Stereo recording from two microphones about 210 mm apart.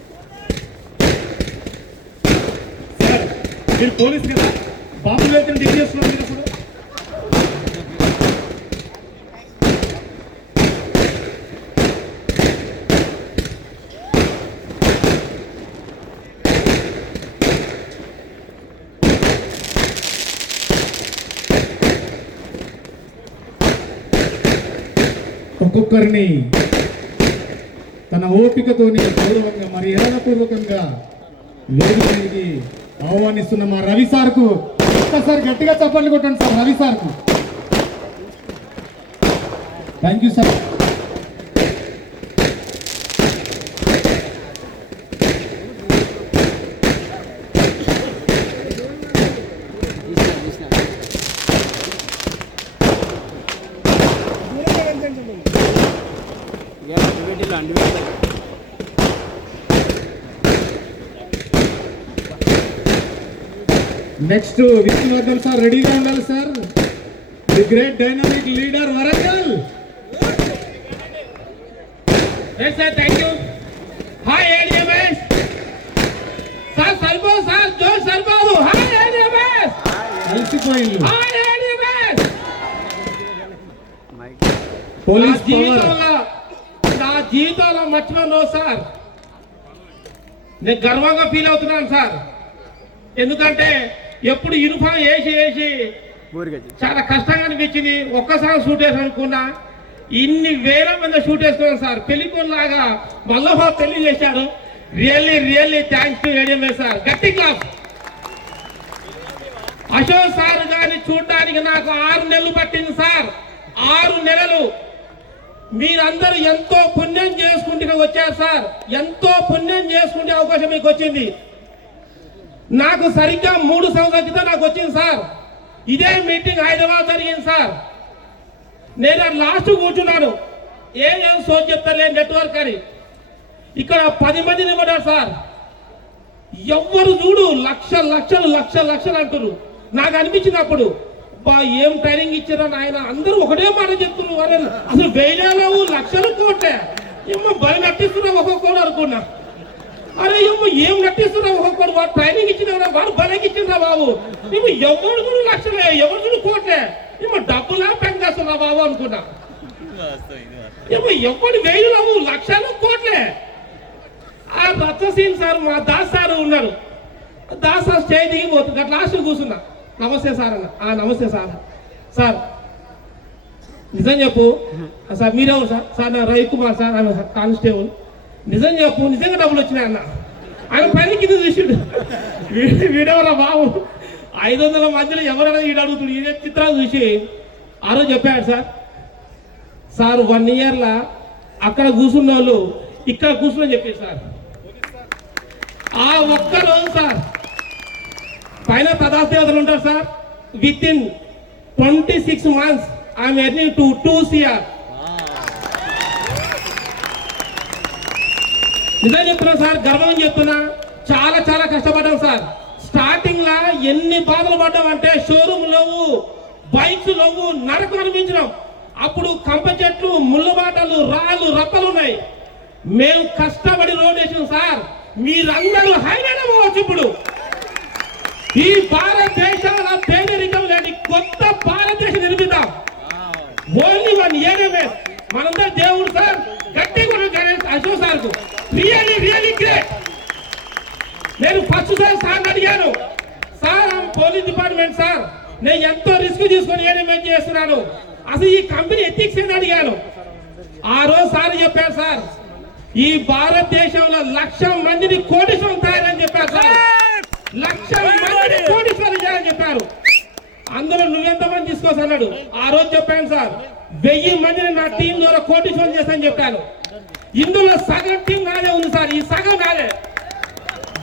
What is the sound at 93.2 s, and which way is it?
A man's voice, 50° right (ahead or behind).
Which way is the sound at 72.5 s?
50° right (ahead or behind).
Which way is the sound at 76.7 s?
50° right (ahead or behind).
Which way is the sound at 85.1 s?
50° right (ahead or behind).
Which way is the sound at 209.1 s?
55° right (ahead or behind).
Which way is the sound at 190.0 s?
50° right (ahead or behind).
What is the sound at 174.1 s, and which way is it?
A man's voice, 50° right (ahead or behind).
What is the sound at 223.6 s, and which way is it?
A man's voice, 50° right (ahead or behind).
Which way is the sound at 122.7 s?
50° right (ahead or behind).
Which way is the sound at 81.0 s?
50° right (ahead or behind).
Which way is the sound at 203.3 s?
50° right (ahead or behind).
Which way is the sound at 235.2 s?
55° right (ahead or behind).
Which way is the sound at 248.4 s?
50° right (ahead or behind).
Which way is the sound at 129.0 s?
50° right (ahead or behind).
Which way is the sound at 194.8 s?
55° right (ahead or behind).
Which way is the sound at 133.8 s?
50° right (ahead or behind).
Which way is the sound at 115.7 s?
50° right (ahead or behind).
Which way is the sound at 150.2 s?
50° right (ahead or behind).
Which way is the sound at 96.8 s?
50° right (ahead or behind).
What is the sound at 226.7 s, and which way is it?
Applause, 55° right (ahead or behind).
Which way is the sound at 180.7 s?
50° right (ahead or behind).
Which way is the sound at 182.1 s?
55° right (ahead or behind).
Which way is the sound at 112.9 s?
50° right (ahead or behind).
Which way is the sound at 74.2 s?
45° right (ahead or behind).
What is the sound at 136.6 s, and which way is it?
A man's voice, 50° right (ahead or behind).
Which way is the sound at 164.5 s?
50° right (ahead or behind).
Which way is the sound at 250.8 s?
50° right (ahead or behind).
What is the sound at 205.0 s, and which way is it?
Run, 55° right (ahead or behind).